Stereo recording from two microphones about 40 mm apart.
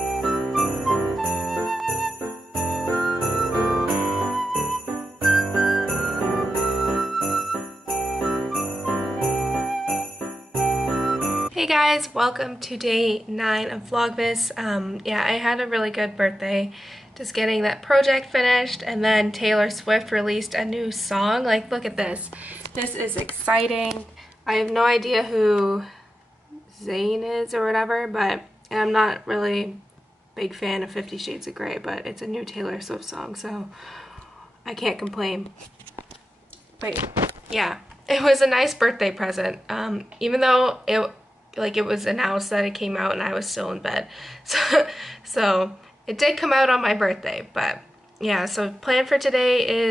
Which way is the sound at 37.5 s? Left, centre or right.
Centre.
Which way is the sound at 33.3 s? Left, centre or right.
Centre.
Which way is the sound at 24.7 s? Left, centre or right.
Centre.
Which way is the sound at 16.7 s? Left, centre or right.
Centre.